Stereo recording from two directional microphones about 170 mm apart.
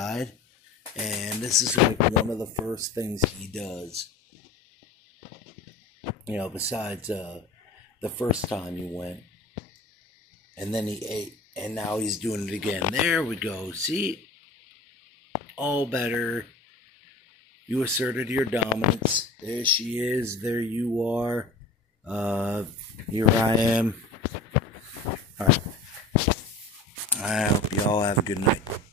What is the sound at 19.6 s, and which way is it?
Speech, 30° right (ahead or behind).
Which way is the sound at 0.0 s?
Centre (ahead or behind).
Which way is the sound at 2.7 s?
20° right (ahead or behind).